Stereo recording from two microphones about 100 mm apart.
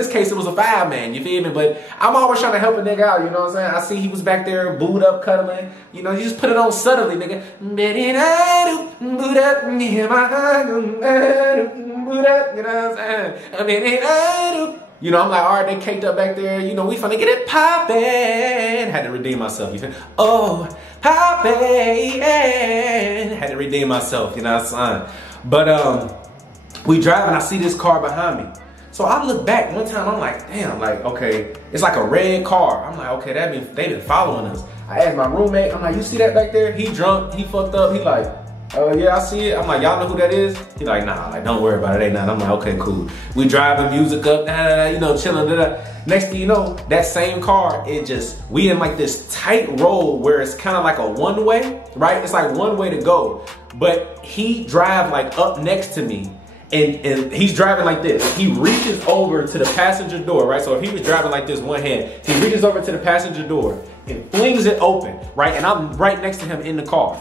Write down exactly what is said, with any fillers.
In this case, it was a five man, you feel me? But I'm always trying to help a nigga out, you know what I'm saying? I see he was back there, booed up, cuddling. You know, you just put it on subtly, nigga. You know what I'm saying? You know, I'm like, all right, they caked up back there. You know, we finna get it poppin'. Had to redeem myself, you feel? Oh, poppin'. Had to redeem myself, you know what I'm saying? But um, we driving, I see this car behind me. So I look back one time, I'm like, damn, like, okay, it's like a red car. I'm like, okay, that means they been following us. I asked my roommate, I'm like, you see that back there? He drunk, he fucked up, he like, oh uh, yeah, I see it. I'm like, y'all know who that is? He like, nah, like, don't worry about it, ain't nothing. I'm like, okay, cool. We driving, music up, da, da, da, you know, chilling, da, da. Next thing you know, that same car, it just, we in like this tight road where it's kind of like a one way, right? It's like one way to go. But he drive like up next to me. And, and he's driving like this. He reaches over to the passenger door, right? So if he was driving like this one hand, he reaches over to the passenger door and flings it open, right? And I'm right next to him in the car.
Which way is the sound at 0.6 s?
5° left (ahead or behind).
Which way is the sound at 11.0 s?
15° left (ahead or behind).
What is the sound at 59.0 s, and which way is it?
Speech, 15° left (ahead or behind).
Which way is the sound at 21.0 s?
10° left (ahead or behind).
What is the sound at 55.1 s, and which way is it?
Speech, 5° left (ahead or behind).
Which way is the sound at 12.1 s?
15° left (ahead or behind).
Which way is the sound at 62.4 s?
20° left (ahead or behind).